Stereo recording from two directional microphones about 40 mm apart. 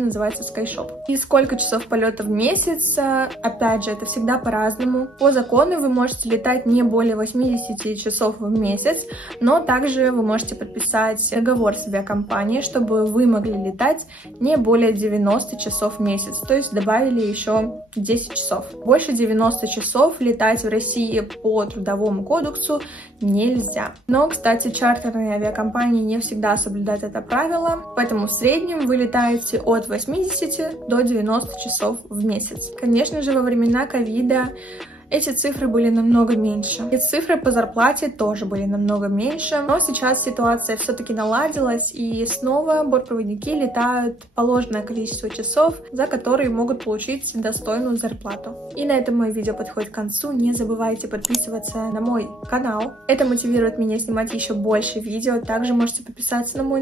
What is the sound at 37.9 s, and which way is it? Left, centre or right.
Speech, right.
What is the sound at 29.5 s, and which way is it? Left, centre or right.
Speech, right.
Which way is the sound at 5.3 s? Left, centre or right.
Right.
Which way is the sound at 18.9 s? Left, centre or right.
Right.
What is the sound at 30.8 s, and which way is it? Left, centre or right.
Speech, right.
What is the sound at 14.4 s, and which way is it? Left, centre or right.
A woman's voice, right.